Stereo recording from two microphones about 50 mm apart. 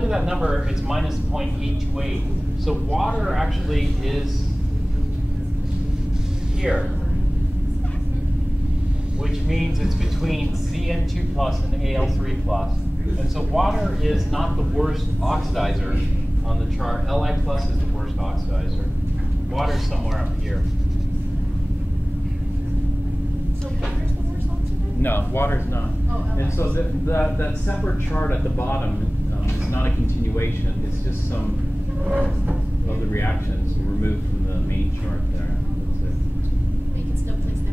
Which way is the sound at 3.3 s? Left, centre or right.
Centre.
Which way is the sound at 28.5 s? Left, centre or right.
Left.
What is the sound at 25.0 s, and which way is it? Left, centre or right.
Speech, left.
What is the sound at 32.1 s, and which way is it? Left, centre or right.
Cupboard open or close, right.